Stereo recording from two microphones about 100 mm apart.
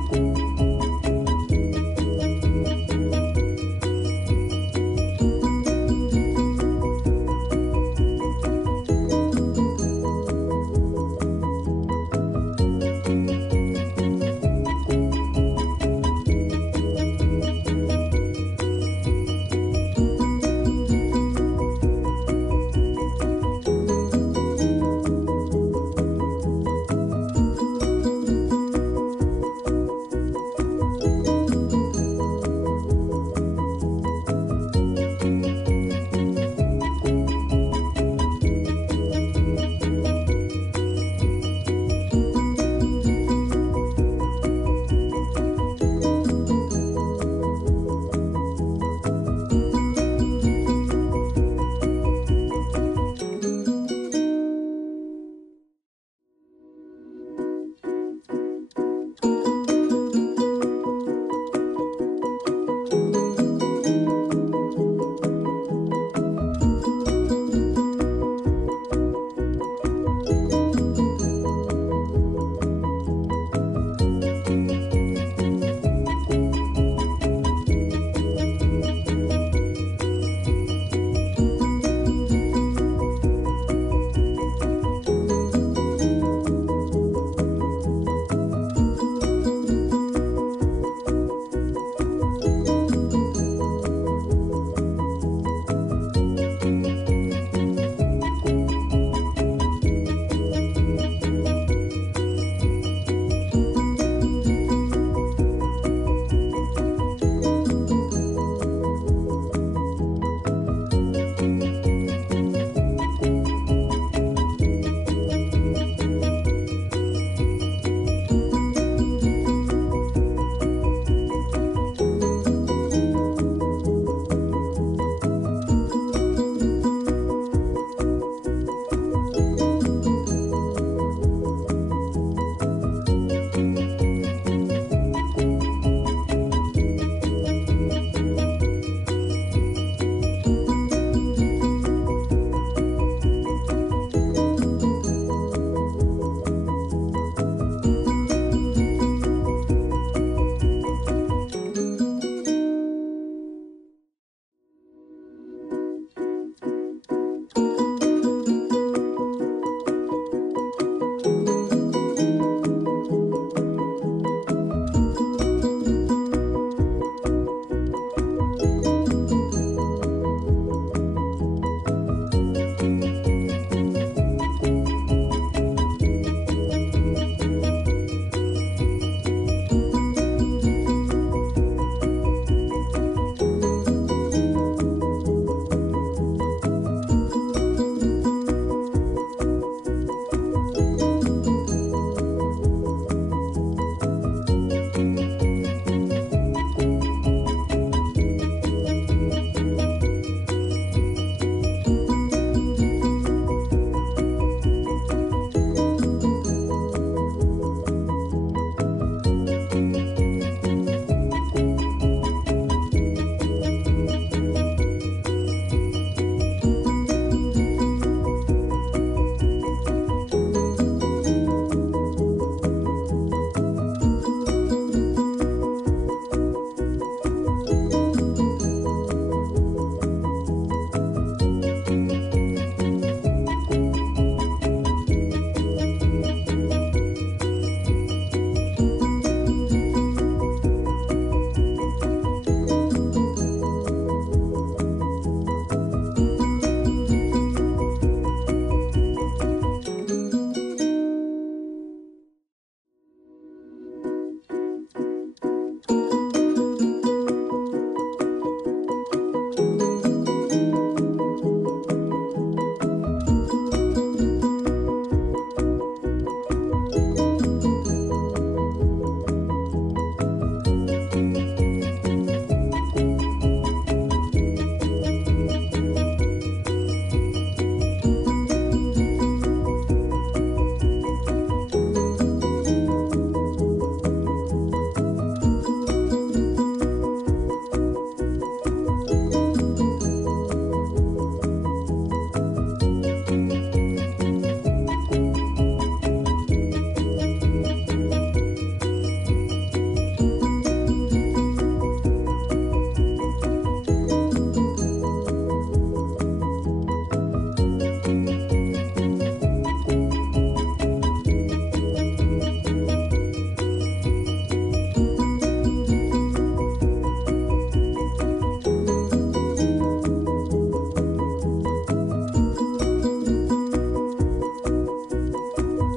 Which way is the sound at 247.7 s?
10° right (ahead or behind).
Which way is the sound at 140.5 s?
Centre (ahead or behind).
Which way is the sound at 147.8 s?
Centre (ahead or behind).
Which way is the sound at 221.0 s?
Centre (ahead or behind).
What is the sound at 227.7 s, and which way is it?
Music, centre (ahead or behind).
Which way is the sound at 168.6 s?
Centre (ahead or behind).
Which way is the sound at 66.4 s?
Centre (ahead or behind).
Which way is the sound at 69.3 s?
20° right (ahead or behind).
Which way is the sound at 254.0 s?
15° right (ahead or behind).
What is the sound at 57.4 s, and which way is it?
Music, 20° right (ahead or behind).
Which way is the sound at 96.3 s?
Centre (ahead or behind).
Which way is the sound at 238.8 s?
Centre (ahead or behind).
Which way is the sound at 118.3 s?
5° left (ahead or behind).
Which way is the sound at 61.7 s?
Centre (ahead or behind).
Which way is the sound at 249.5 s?
Centre (ahead or behind).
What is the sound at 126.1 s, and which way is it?
Music, 5° left (ahead or behind).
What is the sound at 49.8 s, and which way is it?
Music, centre (ahead or behind).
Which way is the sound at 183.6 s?
5° left (ahead or behind).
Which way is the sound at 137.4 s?
5° right (ahead or behind).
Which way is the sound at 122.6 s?
Centre (ahead or behind).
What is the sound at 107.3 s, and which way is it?
Music, centre (ahead or behind).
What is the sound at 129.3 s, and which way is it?
Music, centre (ahead or behind).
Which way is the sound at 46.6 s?
Centre (ahead or behind).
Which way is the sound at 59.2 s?
5° left (ahead or behind).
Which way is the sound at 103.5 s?
5° left (ahead or behind).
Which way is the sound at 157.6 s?
5° left (ahead or behind).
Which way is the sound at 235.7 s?
Centre (ahead or behind).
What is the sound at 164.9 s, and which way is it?
Music, 5° left (ahead or behind).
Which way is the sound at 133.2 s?
5° left (ahead or behind).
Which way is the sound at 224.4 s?
Centre (ahead or behind).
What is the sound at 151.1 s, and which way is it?
Music, centre (ahead or behind).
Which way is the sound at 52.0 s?
Centre (ahead or behind).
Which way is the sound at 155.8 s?
20° right (ahead or behind).